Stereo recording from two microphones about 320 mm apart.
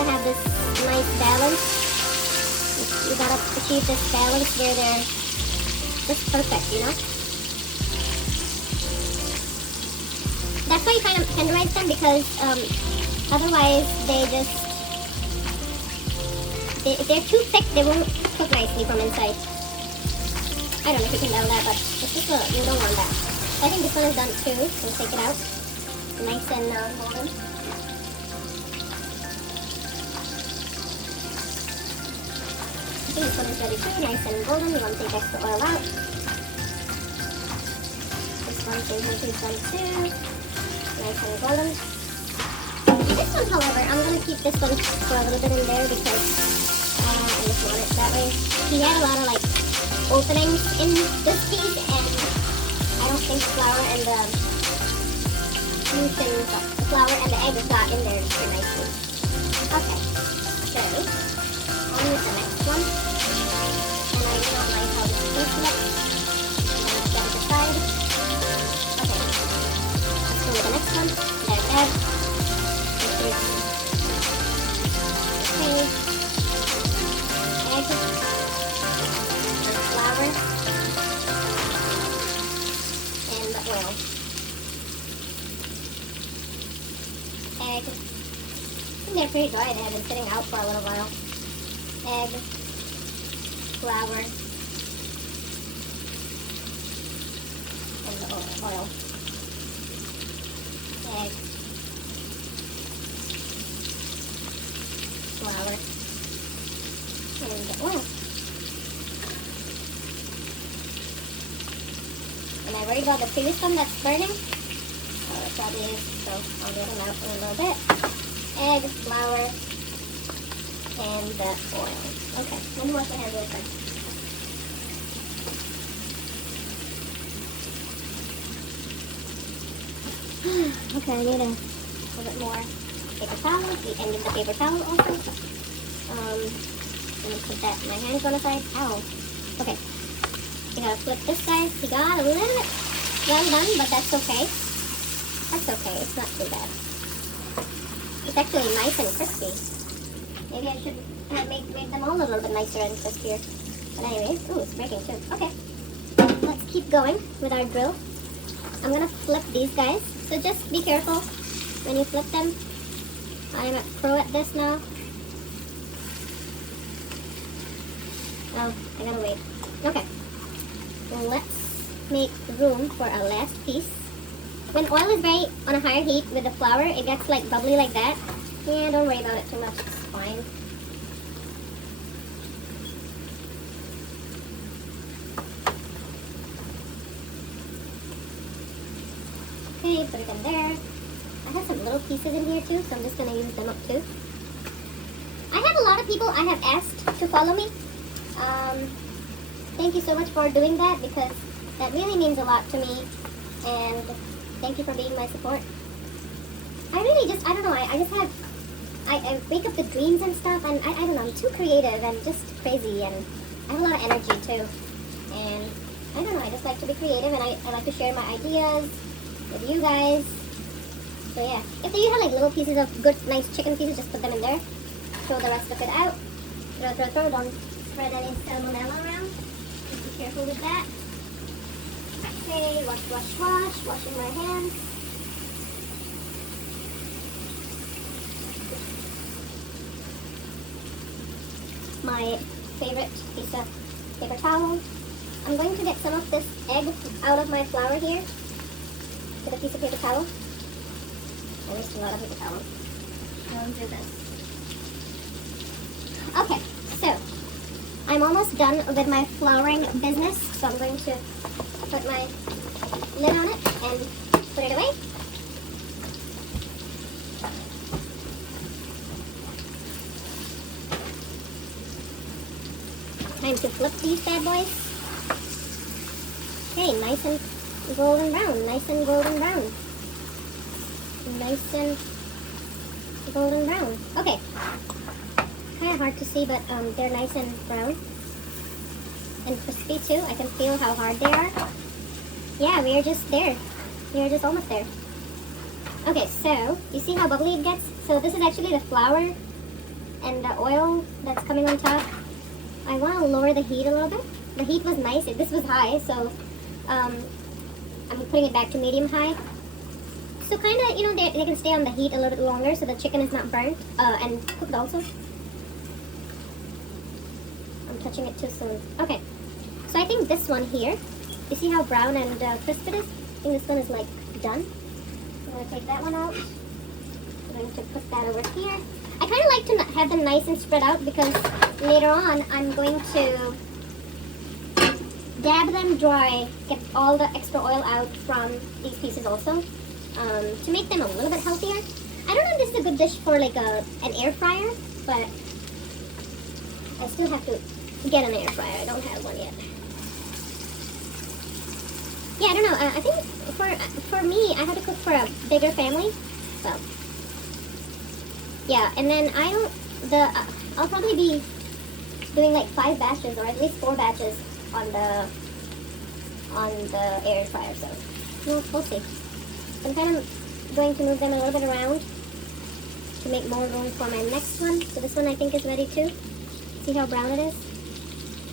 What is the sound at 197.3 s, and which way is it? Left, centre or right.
Speech, centre.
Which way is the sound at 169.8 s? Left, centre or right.
Centre.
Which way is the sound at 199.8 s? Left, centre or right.
Centre.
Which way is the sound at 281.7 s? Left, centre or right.
Centre.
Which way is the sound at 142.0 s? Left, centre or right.
Centre.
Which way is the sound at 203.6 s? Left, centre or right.
Centre.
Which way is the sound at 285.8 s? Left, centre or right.
Centre.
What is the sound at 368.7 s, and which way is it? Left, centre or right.
A woman's voice, centre.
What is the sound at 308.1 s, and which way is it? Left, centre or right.
Speech, centre.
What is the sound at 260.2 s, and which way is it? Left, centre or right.
Frying, centre.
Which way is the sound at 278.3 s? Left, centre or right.
Centre.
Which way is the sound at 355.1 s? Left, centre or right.
Centre.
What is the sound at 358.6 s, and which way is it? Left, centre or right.
A woman's voice, centre.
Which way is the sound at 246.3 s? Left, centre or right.
Centre.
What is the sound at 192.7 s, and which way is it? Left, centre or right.
Speech, centre.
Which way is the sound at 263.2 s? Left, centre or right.
Centre.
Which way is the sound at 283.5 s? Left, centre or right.
Centre.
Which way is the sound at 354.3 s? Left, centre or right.
Centre.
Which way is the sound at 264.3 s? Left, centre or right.
Centre.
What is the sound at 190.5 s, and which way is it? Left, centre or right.
Speech, centre.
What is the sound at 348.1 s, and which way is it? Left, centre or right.
A woman's voice, centre.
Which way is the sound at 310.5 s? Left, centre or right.
Centre.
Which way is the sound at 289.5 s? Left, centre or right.
Centre.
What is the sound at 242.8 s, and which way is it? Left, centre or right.
Speech, centre.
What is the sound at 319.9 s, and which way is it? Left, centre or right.
Speech, centre.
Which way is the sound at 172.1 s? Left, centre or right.
Centre.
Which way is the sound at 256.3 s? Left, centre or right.
Centre.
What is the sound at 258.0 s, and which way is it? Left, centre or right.
Speech, centre.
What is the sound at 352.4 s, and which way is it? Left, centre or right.
A woman's voice, centre.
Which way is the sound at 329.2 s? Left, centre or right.
Centre.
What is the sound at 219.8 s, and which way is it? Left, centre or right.
A child's voice, centre.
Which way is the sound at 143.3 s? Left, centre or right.
Centre.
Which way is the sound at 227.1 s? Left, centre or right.
Centre.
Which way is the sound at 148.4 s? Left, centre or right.
Centre.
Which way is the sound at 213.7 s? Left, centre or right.
Centre.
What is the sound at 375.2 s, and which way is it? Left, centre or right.
A woman's voice, centre.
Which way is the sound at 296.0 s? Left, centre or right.
Centre.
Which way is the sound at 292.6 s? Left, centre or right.
Centre.